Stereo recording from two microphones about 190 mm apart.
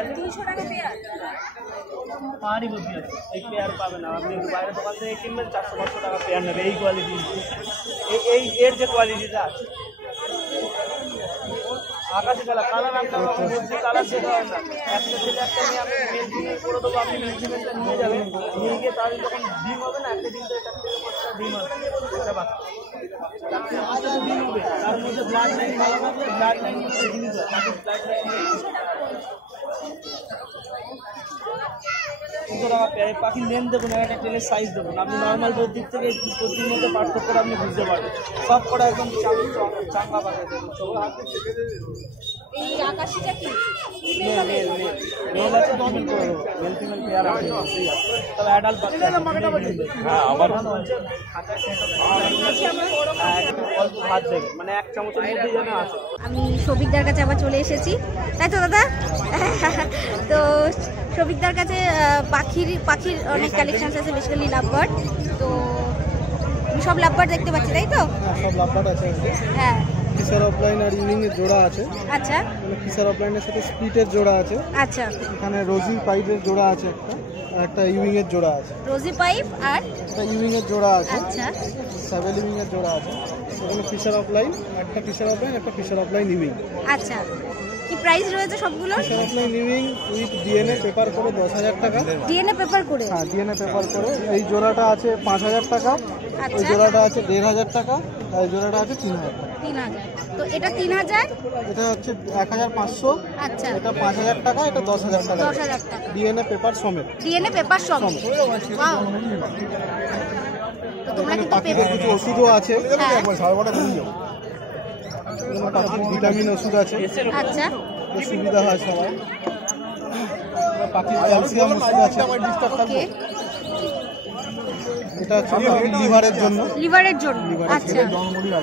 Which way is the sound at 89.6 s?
45° left (ahead or behind).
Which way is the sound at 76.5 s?
45° left (ahead or behind).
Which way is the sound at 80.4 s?
25° left (ahead or behind).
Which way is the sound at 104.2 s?
25° left (ahead or behind).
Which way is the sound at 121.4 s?
35° left (ahead or behind).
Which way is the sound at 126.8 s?
5° left (ahead or behind).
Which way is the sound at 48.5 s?
30° right (ahead or behind).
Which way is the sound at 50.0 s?
25° right (ahead or behind).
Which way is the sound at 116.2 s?
45° left (ahead or behind).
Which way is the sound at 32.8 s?
40° right (ahead or behind).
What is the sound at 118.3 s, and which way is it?
Speech, 40° left (ahead or behind).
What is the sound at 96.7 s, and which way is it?
Speech, 40° left (ahead or behind).